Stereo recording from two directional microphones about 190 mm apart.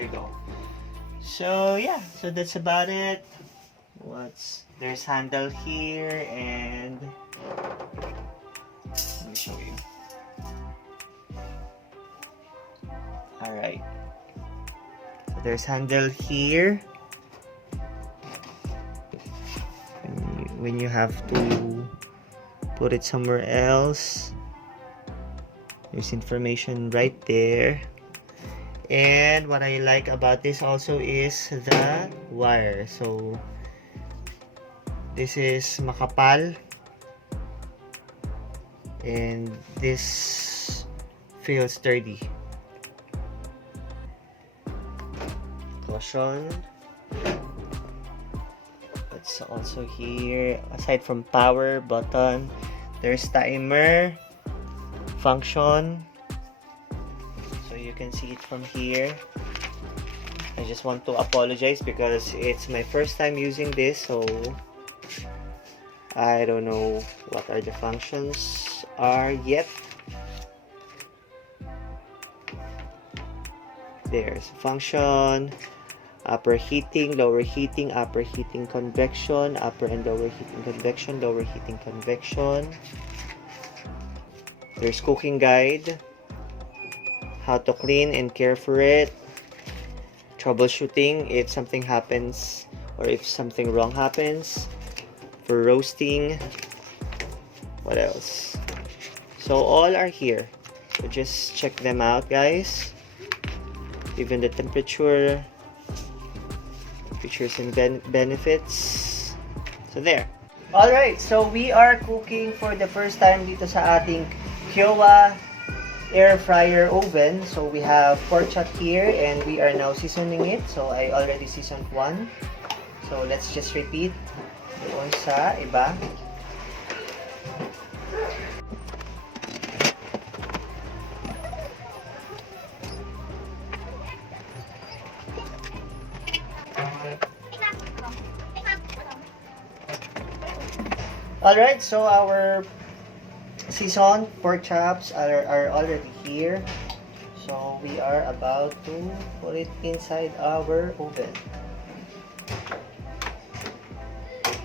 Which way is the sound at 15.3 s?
15° right (ahead or behind).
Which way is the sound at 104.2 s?
40° left (ahead or behind).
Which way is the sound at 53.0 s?
50° left (ahead or behind).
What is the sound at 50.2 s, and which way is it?
Speech, 30° left (ahead or behind).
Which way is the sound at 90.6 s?
35° left (ahead or behind).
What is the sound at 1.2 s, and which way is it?
Speech, 30° left (ahead or behind).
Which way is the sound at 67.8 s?
40° left (ahead or behind).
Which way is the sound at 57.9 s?
35° left (ahead or behind).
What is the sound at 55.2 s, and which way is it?
Speech, 30° left (ahead or behind).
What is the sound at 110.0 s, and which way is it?
Speech, 40° left (ahead or behind).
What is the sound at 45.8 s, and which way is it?
Speech, 65° right (ahead or behind).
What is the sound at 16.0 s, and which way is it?
Speech, 60° right (ahead or behind).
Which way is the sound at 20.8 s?
65° right (ahead or behind).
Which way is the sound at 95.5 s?
45° left (ahead or behind).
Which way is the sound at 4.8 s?
20° left (ahead or behind).